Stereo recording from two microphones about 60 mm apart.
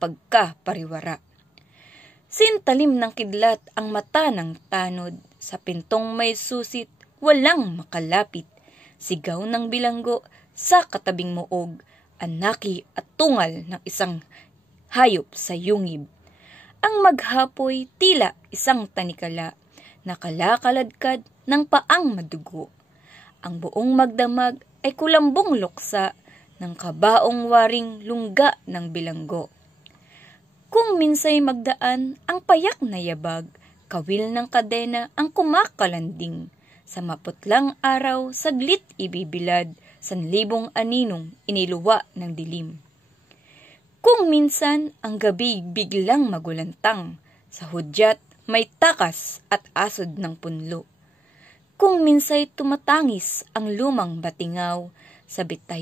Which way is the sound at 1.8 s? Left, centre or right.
Left.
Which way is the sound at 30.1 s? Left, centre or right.
Left.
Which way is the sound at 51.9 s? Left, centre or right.
Left.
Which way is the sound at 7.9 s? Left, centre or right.
Centre.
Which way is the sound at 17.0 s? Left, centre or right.
Left.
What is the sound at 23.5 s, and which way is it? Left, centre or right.
A woman's voice, left.